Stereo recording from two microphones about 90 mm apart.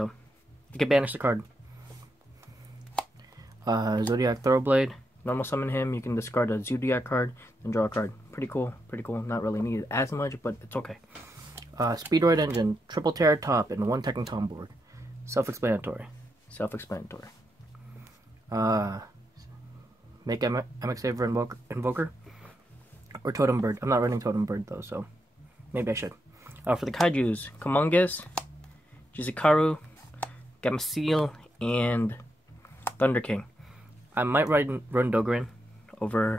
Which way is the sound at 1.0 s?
25° right (ahead or behind).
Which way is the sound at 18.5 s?
40° right (ahead or behind).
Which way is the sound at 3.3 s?
45° right (ahead or behind).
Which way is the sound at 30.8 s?
Centre (ahead or behind).